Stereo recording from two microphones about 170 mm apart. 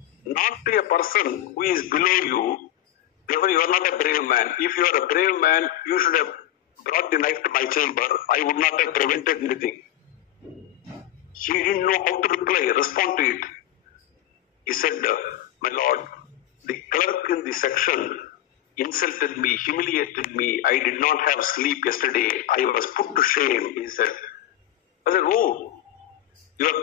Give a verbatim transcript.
not to a person who is below you. Therefore, you are not a brave man. If you are a brave man, you should have brought the knife to my chamber. I would not have prevented anything. He didn't know how to reply, respond to it. He said, uh, my lord, the clerk in the section insulted me, humiliated me. I did not have sleep yesterday. I was put to shame, he said. I said, oh, you are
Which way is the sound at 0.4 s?
55° left (ahead or behind).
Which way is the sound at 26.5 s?
55° left (ahead or behind).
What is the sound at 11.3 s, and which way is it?
A man's voice, 55° left (ahead or behind).